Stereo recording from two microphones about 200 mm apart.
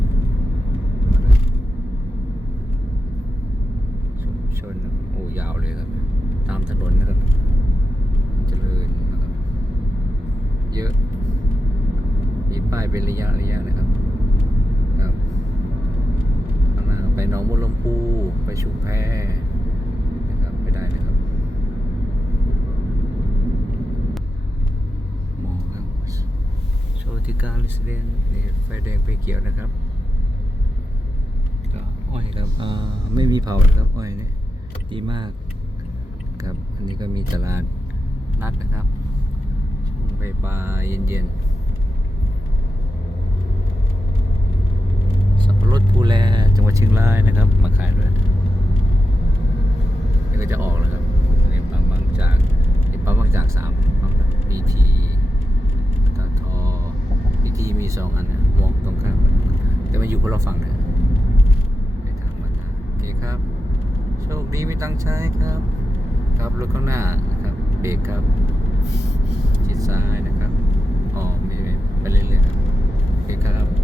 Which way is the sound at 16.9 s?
15° right (ahead or behind).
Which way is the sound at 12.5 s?
15° right (ahead or behind).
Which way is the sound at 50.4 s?
10° right (ahead or behind).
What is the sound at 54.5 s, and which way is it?
Vehicle, 15° right (ahead or behind).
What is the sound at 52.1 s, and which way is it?
Speech, 5° right (ahead or behind).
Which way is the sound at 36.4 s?
20° right (ahead or behind).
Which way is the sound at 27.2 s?
10° right (ahead or behind).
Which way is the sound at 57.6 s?
15° right (ahead or behind).